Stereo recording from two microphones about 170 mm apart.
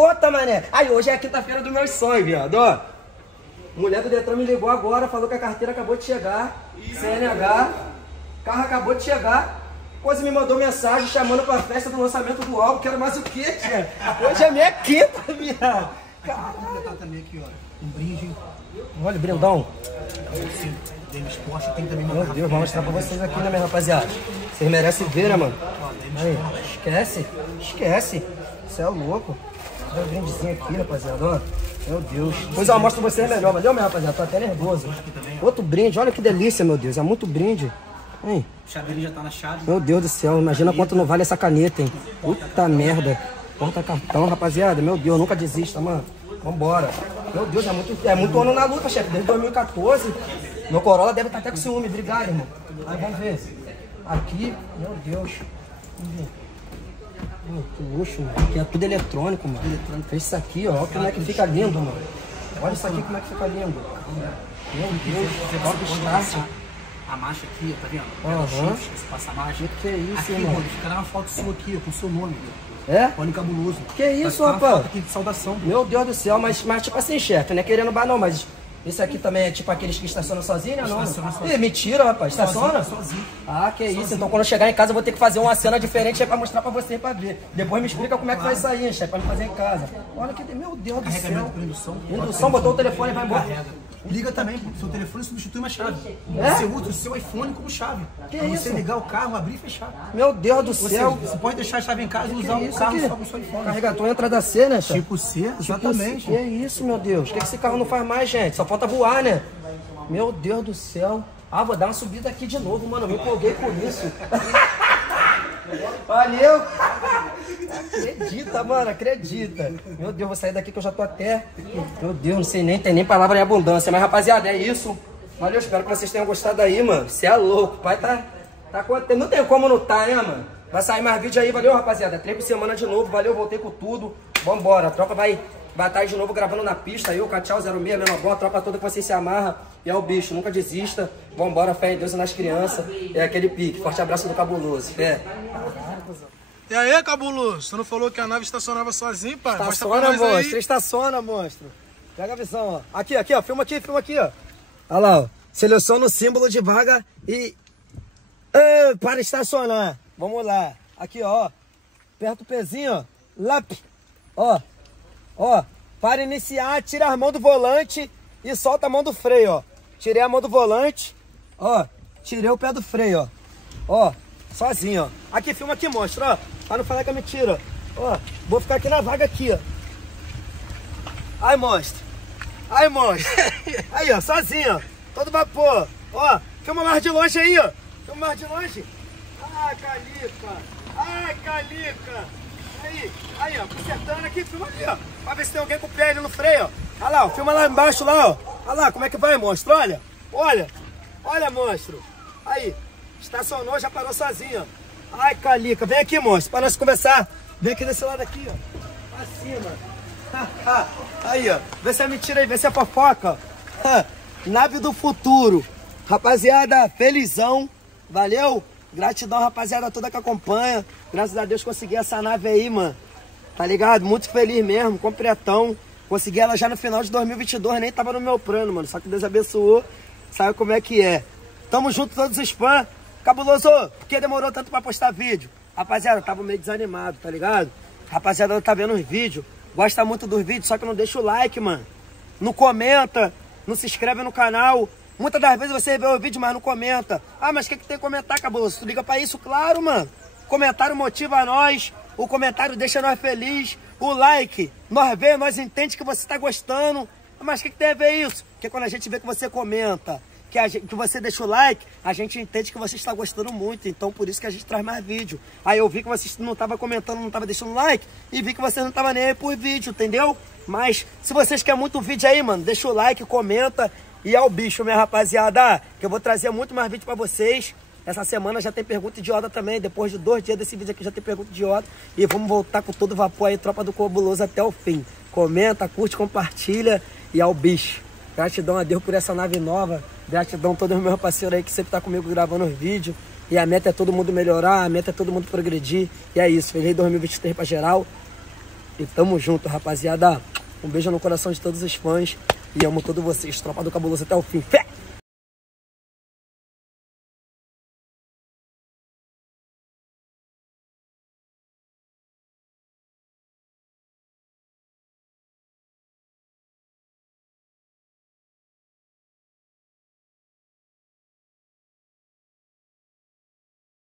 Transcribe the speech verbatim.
Outra, mané. Aí, hoje é a quinta-feira do meu sonho, viado, ó. Mulher do Detran me ligou agora, falou que a carteira acabou de chegar. C N H. Carro acabou de chegar. Quase me mandou mensagem chamando pra festa do lançamento do álbum. Quero mais o quê, tia? Hoje é minha quinta, viado. Caralho. Vou completar também aqui, ó. Um brinde. Olha, brindão. D M Sport tem também uma Meu Deus, vou mostrar pra vocês aqui, né, minha rapaziada? Vocês merecem ver, né, mano? Aí, esquece. Esquece. Você é louco. Olha o brindezinho aqui, rapaziada, ó. Meu Deus. Depois eu mostro pra vocês melhor. Valeu, minha rapaziada? Tô até nervoso. Outro brinde. Olha que delícia, meu Deus. É muito brinde. Aí. O chaveiro já tá na chave. Meu Deus do céu. Imagina quanto não vale essa caneta, hein? Puta merda. Porta cartão, rapaziada. Meu Deus, nunca desista, mano. Vambora. Meu Deus, é muito, é muito ano na luta, chefe. Desde dois mil e quatorze. Meu Corolla deve estar até com ciúme. Obrigado, irmão. Aí, vamos ver. Aqui, meu Deus. Hum, que luxo, mano. Aqui é tudo eletrônico, mano. Eletrônico. Fez isso aqui, ó. Olha como é que fica lindo, mano. Olha isso aqui como é que fica lindo. Meu Deus, olha o estácio. A marcha aqui, tá vendo? Aham. Você passa a marcha. Que é isso, aqui, irmão? Fica uma foto sua aqui, com o seu nome. É? Pone cabuloso. Que isso, rapaz? Aqui de saudação. Meu Deus do céu, mas, mas tipo assim, chefe, não é querendo bar não, mas esse aqui também é tipo aqueles que estacionam sozinho, né? Não? Estaciona sozinho. Ih, mentira, rapaz. Estaciona? Sozinho, sozinho. Ah, que sozinho. Isso. Então quando eu chegar em casa eu vou ter que fazer uma cena diferente aí pra mostrar pra vocês pra ver. Depois me explica como é que claro. Vai sair, chefe, pra me fazer em casa. Olha que... Meu Deus do céu. Indução. Indução, botou o telefone e vai embora. Carrega. Liga também, porque o seu telefone substitui uma chave. É? Você usa o seu iPhone como chave. Que pra isso? Você ligar o carro, abrir e fechar. Meu Deus do céu. Você, você pode deixar a chave em casa e usar o carro aqui? Só com o seu iPhone. Carregador entrada C, né? Chefe? Tipo C, exatamente. Que isso, meu Deus? O que esse carro não faz mais, gente? Só falta voar, né? Meu Deus do céu. Ah, vou dar uma subida aqui de novo, mano. Eu me empolguei com isso. Valeu! Acredita, mano, acredita. Meu Deus, vou sair daqui que eu já tô até... Meu Deus, não sei nem, tem nem palavra em abundância. Mas, rapaziada, é isso. Valeu, espero que vocês tenham gostado aí, mano. Você é louco, o pai tá... tá contente. Não tem como não tá, né, mano? Vai sair mais vídeo aí, valeu, rapaziada. Três por semana de novo, valeu, voltei com tudo. Vambora, a tropa vai... Vai estar de novo gravando na pista, eu, Cachau zero seis, Menor Bom, a tropa toda que vocês se amarram. E é o bicho, nunca desista. Vambora, fé em Deus e nas crianças. É aquele pique. Forte abraço do Cabuloso, fé. E aí, Cabuloso? Você não falou que a nave estacionava sozinho, pai? Estaciona, monstro. Estaciona, monstro. Pega a visão, ó. Aqui, aqui, ó. Filma aqui, filma aqui, ó. Olha lá, ó. Seleciona o símbolo de vaga e... Ah, para estacionar. Vamos lá. Aqui, ó. Aperta o pezinho, ó. Lap. Ó. Ó, para iniciar, tira a mão do volante e solta a mão do freio, ó. Tirei a mão do volante. Ó, tirei o pé do freio, ó. Ó, sozinho, ó. Aqui, filma aqui, mostra, ó. Pra não falar que é mentira, ó. Ó, vou ficar aqui na vaga aqui, ó. Aí, mostra. Aí, mostra. Aí, ó, sozinho, ó. Todo vapor. Ó, filma mais de longe aí, ó. Filma mais de longe. Ah, Calica. Ai, Calica. Aí, aí, ó, consertando aqui, filma ali, ó. Pra ver se tem alguém com o pé ali no freio, ó. Olha lá, ó, filma lá embaixo, lá, ó. Olha lá, como é que vai, monstro? Olha, olha, olha, monstro. Aí, estacionou, já parou sozinho, ó. Ai, Calica, vem aqui, monstro, pra nós conversar. Vem aqui desse lado aqui, ó. Pra cima. Aí, ó, vê se é mentira aí, vê se é fofoca, ó. Nave do futuro. Rapaziada, felizão. Valeu? Gratidão, rapaziada, toda que acompanha. Graças a Deus consegui essa nave aí, mano. Tá ligado? Muito feliz mesmo, completão. Consegui ela já no final de dois mil e vinte e dois, nem tava no meu plano, mano. Só que Deus abençoou, sabe como é que é. Tamo junto todos os fãs. Cabuloso, por que demorou tanto pra postar vídeo? Rapaziada, eu tava meio desanimado, tá ligado? Rapaziada, tá vendo os vídeos, gosta muito dos vídeos, só que não deixa o like, mano. Não comenta, não se inscreve no canal. Muitas das vezes você vê o vídeo, mas não comenta. Ah, mas o que, que tem que comentar, Cabuloso? Tu liga pra isso? Claro, mano. Comentário motiva nós. O comentário deixa nós felizes. O like, nós vê, nós entende que você tá gostando. Mas o que, que tem a ver isso? Porque quando a gente vê que você comenta, que, a gente, que você deixa o like, a gente entende que você está gostando muito. Então por isso que a gente traz mais vídeo. Aí eu vi que vocês não estavam comentando, não estavam deixando like. E vi que vocês não estavam nem aí por vídeo, entendeu? Mas se vocês querem muito vídeo aí, mano, deixa o like, comenta. E é o bicho, minha rapaziada, que eu vou trazer muito mais vídeo pra vocês. Essa semana já tem pergunta idiota também. Depois de dois dias desse vídeo aqui já tem pergunta idiota. E vamos voltar com todo vapor aí, tropa do Cabuloso, até o fim. Comenta, curte, compartilha. E é o bicho. Gratidão a Deus por essa nave nova. Gratidão a todos os meus parceiros aí que sempre tá comigo gravando os vídeos. E a meta é todo mundo melhorar, a meta é todo mundo progredir. E é isso, feliz dois mil e vinte e três pra geral. E tamo junto, rapaziada. Um beijo no coração de todos os fãs. E amo todos vocês, tropa do Cabuloso até o fim. Fé!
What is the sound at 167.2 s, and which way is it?
Speech, 5° left (ahead or behind).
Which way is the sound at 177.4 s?
15° left (ahead or behind).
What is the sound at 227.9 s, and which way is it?
Speech, 10° left (ahead or behind).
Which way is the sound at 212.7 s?
5° left (ahead or behind).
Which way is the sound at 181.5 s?
Centre (ahead or behind).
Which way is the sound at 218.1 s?
20° left (ahead or behind).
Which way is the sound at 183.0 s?
Centre (ahead or behind).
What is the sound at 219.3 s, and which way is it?
Speech, 20° left (ahead or behind).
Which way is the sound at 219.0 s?
45° left (ahead or behind).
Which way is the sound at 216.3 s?
55° left (ahead or behind).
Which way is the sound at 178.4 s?
35° left (ahead or behind).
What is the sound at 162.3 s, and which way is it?
Speech, 35° left (ahead or behind).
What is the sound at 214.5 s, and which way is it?
Speech, 20° left (ahead or behind).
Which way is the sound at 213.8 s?
45° left (ahead or behind).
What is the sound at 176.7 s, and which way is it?
Speech, 25° left (ahead or behind).